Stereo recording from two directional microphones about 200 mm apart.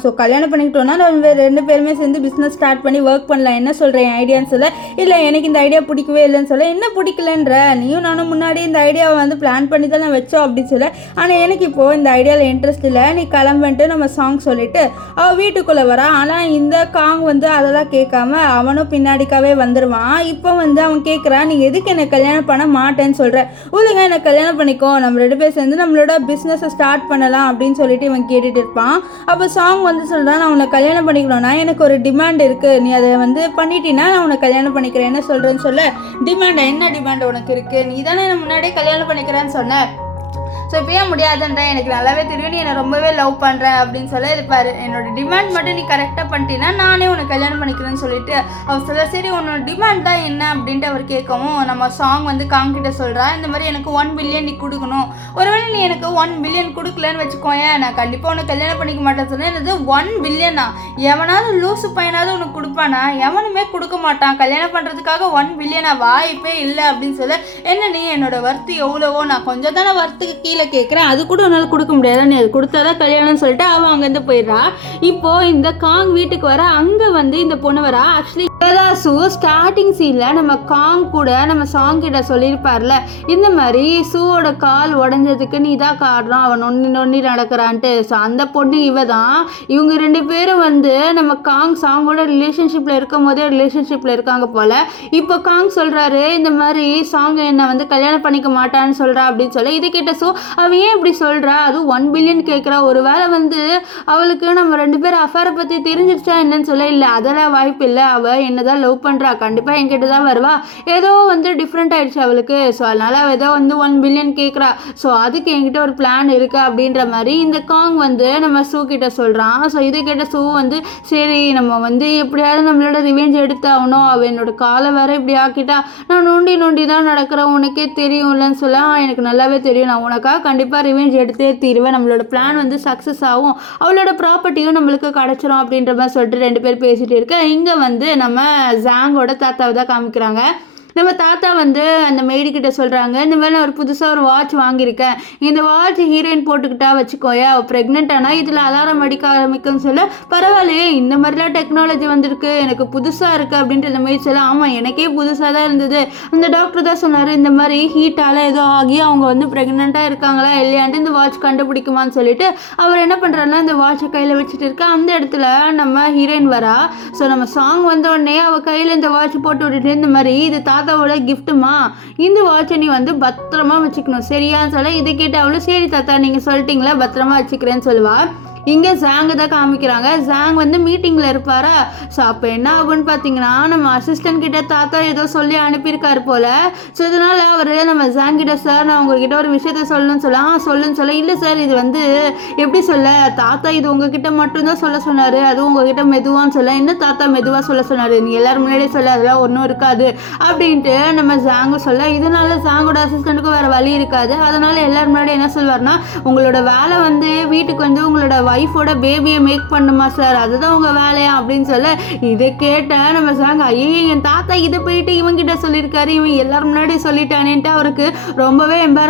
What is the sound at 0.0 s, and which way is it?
A woman's voice, 25° left (ahead or behind).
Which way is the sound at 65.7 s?
10° left (ahead or behind).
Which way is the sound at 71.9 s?
70° left (ahead or behind).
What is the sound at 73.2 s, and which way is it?
Speech, 20° left (ahead or behind).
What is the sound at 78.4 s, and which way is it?
A woman's voice, 30° left (ahead or behind).